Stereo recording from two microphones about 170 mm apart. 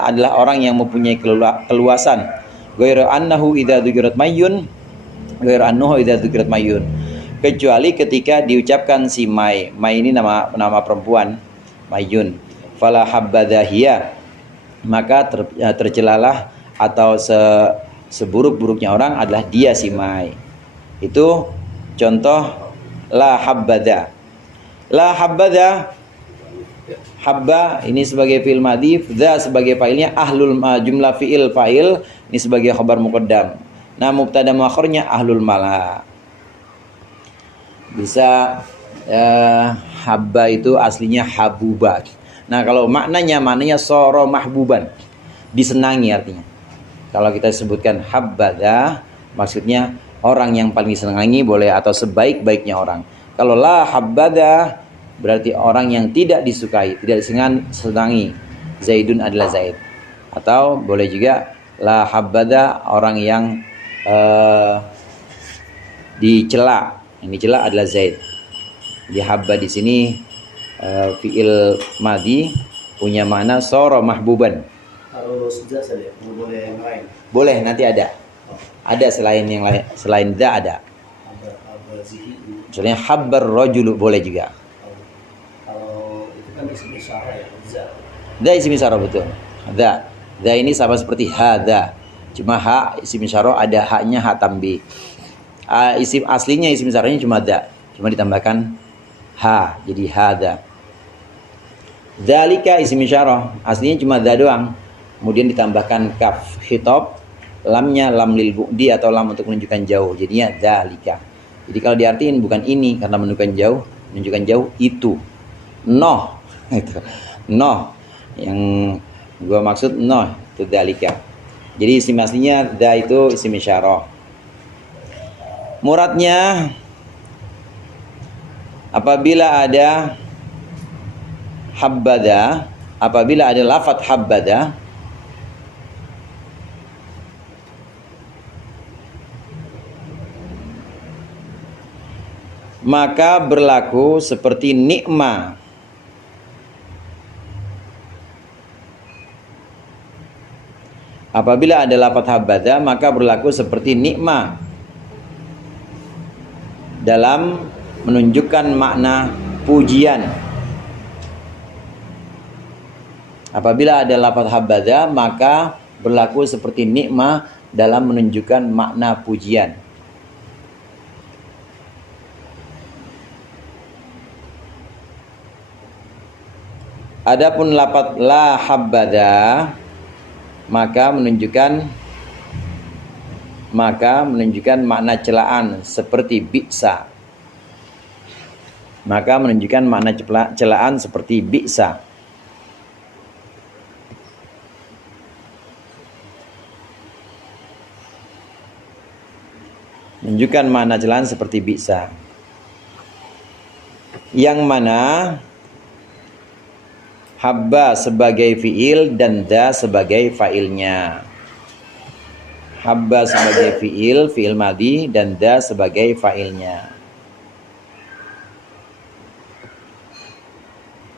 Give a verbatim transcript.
adalah orang yang mempunyai keluasan. Ghairu annahu idza dzukirat mayyun ghairu annahu idza dzukirat mayyun. Kecuali ketika diucapkan si Mai. Mai ini nama nama perempuan, Mayyun. Fala habbadahiyah, maka ter, tercelalah atau se, seburuk-buruknya orang adalah dia si Mai. Itu contoh la habbada. La habbada, habba ini sebagai fi'il madhi, dza sebagai fa'ilnya, ahlul jumlah fi'il fa'il ini sebagai khabar muqaddam. Nah, mubtada muakhirnya ahlul mala. Bisa eh, habba itu aslinya habubat. Nah, kalau maknanya maknanya soro mahbuban, disenangi artinya. Kalau kita sebutkan habbada, maksudnya orang yang paling disenangi boleh, atau sebaik-baiknya orang. Kalau la habbada berarti orang yang tidak disukai, tidak disenangi. Zaidun adalah Zaid. Atau boleh juga la habbada orang yang eh, dicela. Yang dicela adalah Zaid. Di habba di sini uh, fi'il madhi punya makna soro mahbuban. Harus za saja, boleh yang lain. Boleh, nanti ada. Oh. Ada selain yang lain, selain za ada. Misalnya habbar rajulu boleh juga. Oh. Kalau itu kan isim isyarah ya, za. Za isim isyarah betul. Za. Za ini sama seperti hadza. Cuma ha isim isyarah ada haknya ha tambi. Uh, isim aslinya isim isyarahnya cuma da, cuma ditambahkan ha, jadi hada. Dzalika isim isyarah aslinya cuma da doang, kemudian ditambahkan kaf khitab, lamnya lam lil bu'di atau lam untuk menunjukkan jauh, jadinya dzalika. Jadi kalau diartiin bukan ini karena menunjukkan jauh, menunjukkan jauh itu. Noh, itu. Noh, yang gua maksud noh itu dzalika. Jadi isim aslinya da itu isim isyarah. Muradnya apabila ada habbada, apabila ada lafadz habbada, maka berlaku seperti nikma. Apabila ada lafadz habbada, maka berlaku seperti nikma dalam menunjukkan makna pujian. Apabila ada lafadz habbada, maka berlaku seperti nikma dalam menunjukkan makna pujian. Adapun lafadz la habbada, maka menunjukkan maka menunjukkan makna celaan seperti bi'sa. Maka menunjukkan makna celaan seperti bi'sa. Menunjukkan makna celaan seperti bi'sa. Yang mana habba sebagai fi'il dan da sebagai fa'ilnya. Habba sebagai fi'il, fi'il madhi, dan da sebagai fa'ilnya.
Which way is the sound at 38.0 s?
45° right (ahead or behind).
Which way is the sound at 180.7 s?
35° right (ahead or behind).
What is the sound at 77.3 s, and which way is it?
Speech, 60° right (ahead or behind).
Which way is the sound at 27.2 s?
45° right (ahead or behind).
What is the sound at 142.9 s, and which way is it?
A man's voice, 40° right (ahead or behind).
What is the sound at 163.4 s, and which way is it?
A man's voice, 35° right (ahead or behind).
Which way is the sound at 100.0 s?
30° right (ahead or behind).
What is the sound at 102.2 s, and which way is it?
Speech, 45° right (ahead or behind).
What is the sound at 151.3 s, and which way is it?
A man's voice, 40° right (ahead or behind).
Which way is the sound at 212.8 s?
45° right (ahead or behind).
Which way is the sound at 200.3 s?
40° right (ahead or behind).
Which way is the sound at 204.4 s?
40° right (ahead or behind).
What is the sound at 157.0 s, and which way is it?
A man's voice, 40° right (ahead or behind).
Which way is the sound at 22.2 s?
40° right (ahead or behind).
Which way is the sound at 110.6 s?
40° right (ahead or behind).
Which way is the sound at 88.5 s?
35° right (ahead or behind).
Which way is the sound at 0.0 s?
40° right (ahead or behind).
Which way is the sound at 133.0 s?
35° right (ahead or behind).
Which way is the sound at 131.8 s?
40° right (ahead or behind).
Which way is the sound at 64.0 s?
45° right (ahead or behind).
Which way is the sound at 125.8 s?
40° right (ahead or behind).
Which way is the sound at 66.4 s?
35° right (ahead or behind).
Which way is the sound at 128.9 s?
40° right (ahead or behind).